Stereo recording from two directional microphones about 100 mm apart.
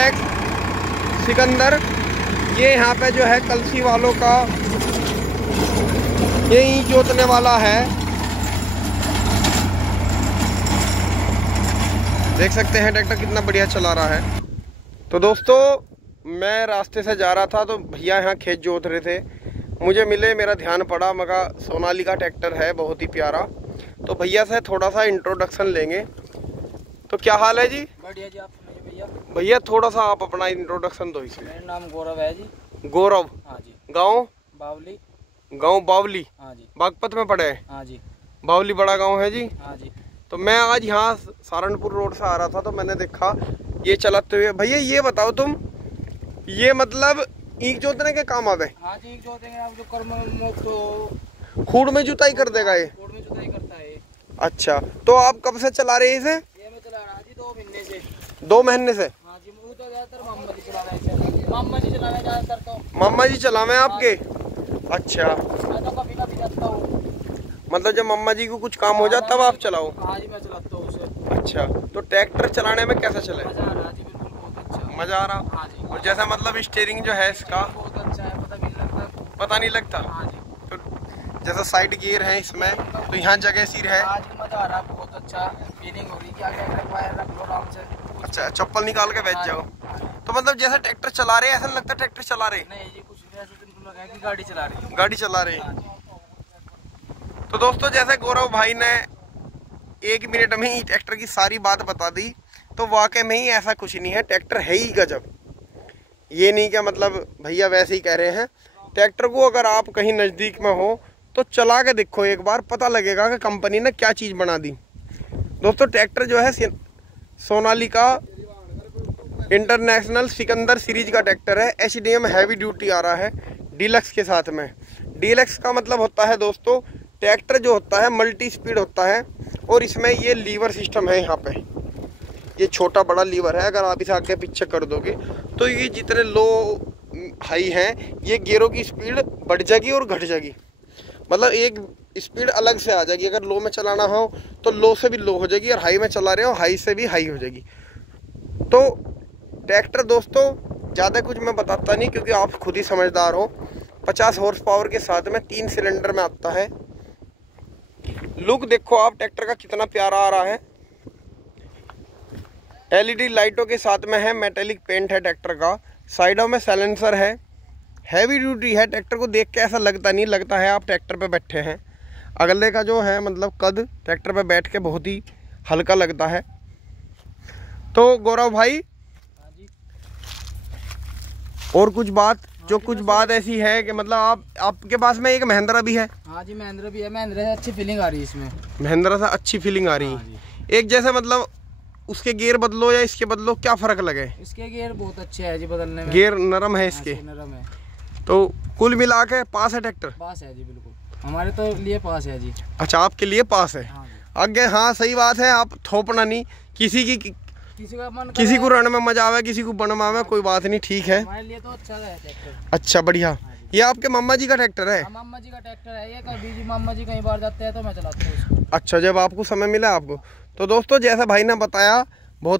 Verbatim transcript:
सिकंदर, ये यहाँ पे जो है कलसी वालों का ये ईंट जोतने वाला है, देख सकते हैं ट्रैक्टर कितना बढ़िया चला रहा है। तो दोस्तों मैं रास्ते से जा रहा था तो भैया यहाँ खेत जोत रहे थे, मुझे मिले, मेरा ध्यान पड़ा, मगा सोनालिका ट्रैक्टर है बहुत ही प्यारा। तो भैया से थोड़ा सा इंट्रोडक्शन लेंगे। तो क्या हाल है जी? बढ़िया जी, आप सुनाइए भैया। भैया थोड़ा सा आप अपना इंट्रोडक्शन दो इसमें। मेरा नाम गौरव है जी। गौरव? हाँ जी। गाँव? बावली। गाँव बावली? हाँ जी। बागपत में पड़े? हाँ जी। बावली बड़ा गाँव है जी? हाँ जी। तो मैं आज यहाँ सहारनपुर रोड से आ रहा था तो मैंने देखा ये चलाते हुए। भैया ये बताओ तुम, ये मतलब ईंट जोतने के काम आवे? हाँ जी, ईंट जोतेंगे आप जो कर्म तो खूड़ में जुताई कर देगा ये? खूड़ में जुताई करता है। अच्छा, तो आप कब से चला रहे हैं इसे? ये मैं चला रहा जी दो महीने से। दो महीने से? हाँ जी, मुझे तो ज्यादातर मामा जी चला रहे हैं। मामा जी चला रहे हैं ज्यादातर तो। मामा जी चलावे आपके? अच्छा। मैं तो कभी कभी जाता हूँ, मतलब जब मम्मा जी को कुछ काम हो जाता तब आप चलाओ? हाँ जी, मैं चलाता हूँ उसे। अच्छा, तो ट्रैक्टर चलाने में कैसा चले? मजा आ रहा जी, बिल्कुल बहुत अच्छा मजा आ रहा। हाँ जी। और जैसा मतलब स्टीयरिंग जो है इसका बहुत अच्छा है, पता नहीं लगता। पता नहीं लगता? हाँ जी। तो जैसा साइड गियर है इसमें तो यहाँ जगह सिर है। हाँ जी, मजा आ रहा, बहुत अच्छा फीलिंग हो रही, क्या रख लो आराम से। अच्छा, चप्पल निकाल के बैठ जाओ। तो मतलब जैसा ट्रैक्टर चला रहे ऐसा लगता है ट्रैक्टर चला रहे? नहीं जी, कुछ नहीं, गाड़ी चला रही। गाड़ी चला रही। तो दोस्तों जैसे गौरव भाई ने एक मिनट में ही ट्रैक्टर की सारी बात बता दी, तो वाकई में ही ऐसा कुछ नहीं है, ट्रैक्टर है ही गजब। ये नहीं क्या मतलब भैया वैसे ही कह रहे हैं। ट्रैक्टर को अगर आप कहीं नज़दीक में हो तो चला के देखो एक बार, पता लगेगा कि कंपनी ने क्या चीज़ बना दी। दोस्तों ट्रैक्टर जो है सोनालिका इंटरनेशनल सिकंदर सीरीज का ट्रैक्टर है, H D M heavy duty आ रहा है डीलक्स के साथ में। डीलक्स का मतलब होता है दोस्तों ट्रैक्टर जो होता है मल्टी स्पीड होता है, और इसमें ये लीवर सिस्टम है। यहाँ पे ये छोटा बड़ा लीवर है, अगर आप इसे आगे पीछे कर दोगे तो ये जितने लो हाई हैं ये गियरों की स्पीड बढ़ जाएगी और घट जाएगी, मतलब एक स्पीड अलग से आ जाएगी। अगर लो में चलाना हो तो लो से भी लो हो जाएगी, और हाई में चला रहे हो हाई से भी हाई हो जाएगी। तो ट्रैक्टर दोस्तों ज़्यादा कुछ मैं बताता नहीं क्योंकि आप खुद ही समझदार हो। पचास हॉर्स पावर के साथ में तीन सिलेंडर में आता है। लुक देखो आप ट्रैक्टर का कितना प्यारा आ रहा है, एलईडी लाइटों के साथ में है, मेटेलिक पेंट है ट्रैक्टर का, साइडों में साइलेंसर है, हैवी ड्यूटी है। ट्रैक्टर को देख के ऐसा लगता नहीं, लगता है आप ट्रैक्टर पे बैठे हैं। अगले का जो है मतलब कद ट्रैक्टर पे बैठ के बहुत ही हल्का लगता है। तो गौरव भाई और कुछ बात, जो कुछ बात ऐसी है कि मतलब आप आपके पास में एक महिंद्रा भी है? हाँ जी, महिंद्रा भी है। महिंद्रा से अच्छी फीलिंग आ रही है इसमें। महिंद्रा से अच्छी फीलिंग आ रही है। हाँ, एक जैसे मतलब उसके गियर बदलो या इसके बदलो, क्या फर्क लगे? इसके गियर बहुत अच्छे है जी बदलने में, गियर नरम है इसके। नरम है। तो कुल मिला के पास है ट्रैक्टर? पास है जी, बिल्कुल हमारे तो लिए पास है जी। अच्छा, आपके लिए पास है। हाँ आगे हाँ सही बात है, आप थोपना नहीं किसी की, किसी का मन किसी को रण में मजा आवे, किसी को बन में आवे, कोई बात नहीं, ठीक है। हमारे लिए तो अच्छा है ट्रैक्टर। अच्छा बढ़िया। ये आपके मामा जी का ट्रैक्टर है? मामा जी का ट्रैक्टर है ये, कभी जी मामा जी कहीं बार जाते हैं तो मैं चलाता हूँ इसको। अच्छा, जब आपको समय मिला आपको। तो दोस्तों जैसा भाई ने बताया बहुत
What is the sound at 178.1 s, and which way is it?
Speech, 10° left (ahead or behind).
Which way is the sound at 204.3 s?
30° left (ahead or behind).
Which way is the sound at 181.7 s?
30° left (ahead or behind).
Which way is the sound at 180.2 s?
Centre (ahead or behind).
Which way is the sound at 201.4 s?
10° left (ahead or behind).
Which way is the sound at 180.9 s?
15° left (ahead or behind).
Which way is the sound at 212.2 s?
55° left (ahead or behind).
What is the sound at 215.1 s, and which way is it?
Speech, 5° left (ahead or behind).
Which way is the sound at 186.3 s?
10° left (ahead or behind).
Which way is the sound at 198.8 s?
30° left (ahead or behind).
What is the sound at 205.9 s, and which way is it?
Speech, 15° left (ahead or behind).